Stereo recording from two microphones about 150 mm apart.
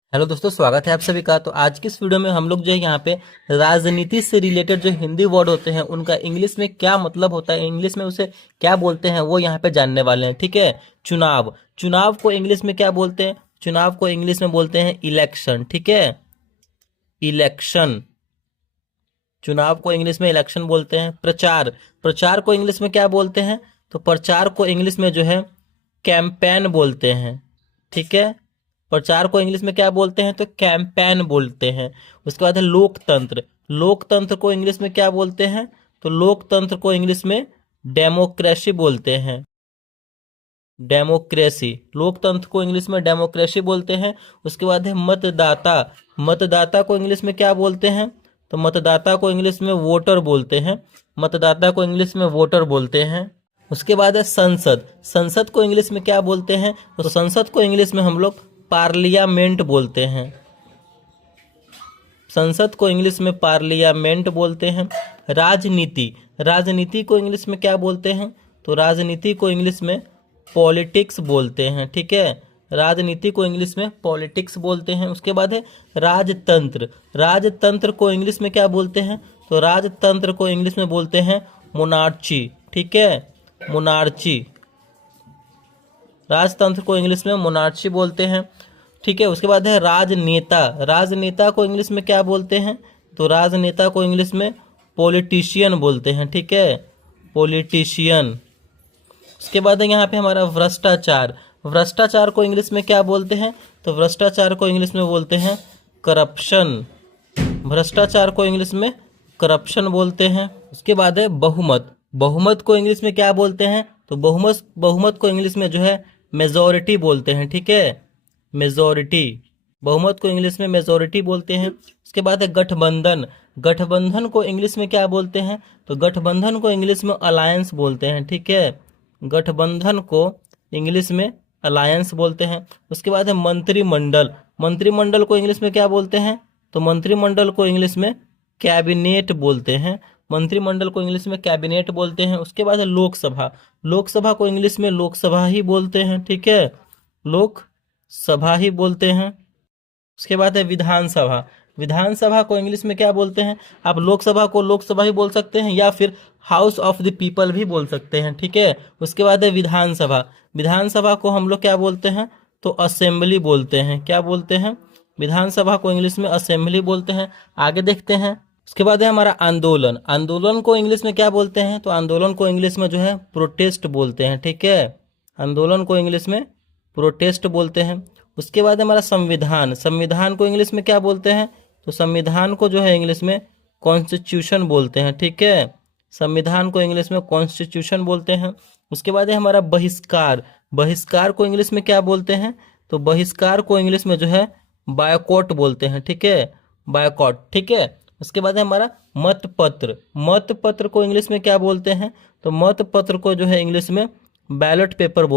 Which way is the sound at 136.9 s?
55° left (ahead or behind).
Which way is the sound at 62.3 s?
50° left (ahead or behind).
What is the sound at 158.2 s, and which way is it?
Speech, 30° left (ahead or behind).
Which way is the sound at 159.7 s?
50° left (ahead or behind).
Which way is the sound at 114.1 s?
55° left (ahead or behind).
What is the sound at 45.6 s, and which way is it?
Speech, 45° left (ahead or behind).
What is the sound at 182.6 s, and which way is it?
Speech, 70° left (ahead or behind).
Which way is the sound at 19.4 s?
60° left (ahead or behind).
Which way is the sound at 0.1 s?
30° left (ahead or behind).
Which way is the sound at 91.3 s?
50° left (ahead or behind).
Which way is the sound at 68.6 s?
55° left (ahead or behind).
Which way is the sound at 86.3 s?
50° left (ahead or behind).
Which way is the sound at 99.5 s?
45° left (ahead or behind).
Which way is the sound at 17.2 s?
60° left (ahead or behind).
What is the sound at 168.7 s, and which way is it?
Speech, 45° left (ahead or behind).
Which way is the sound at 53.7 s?
45° left (ahead or behind).